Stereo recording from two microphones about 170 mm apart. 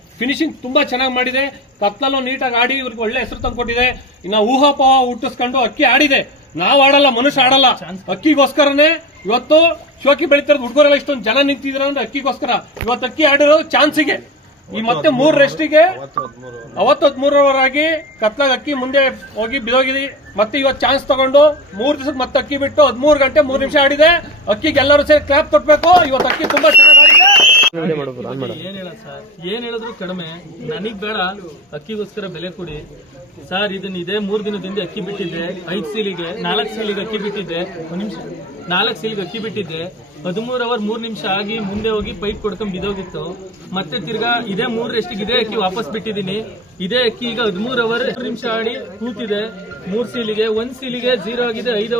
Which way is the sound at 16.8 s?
30° left (ahead or behind).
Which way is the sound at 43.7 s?
15° left (ahead or behind).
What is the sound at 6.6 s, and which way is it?
A man's voice, 45° left (ahead or behind).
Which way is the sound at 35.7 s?
10° left (ahead or behind).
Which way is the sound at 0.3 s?
35° left (ahead or behind).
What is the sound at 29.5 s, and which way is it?
A man's voice, 20° left (ahead or behind).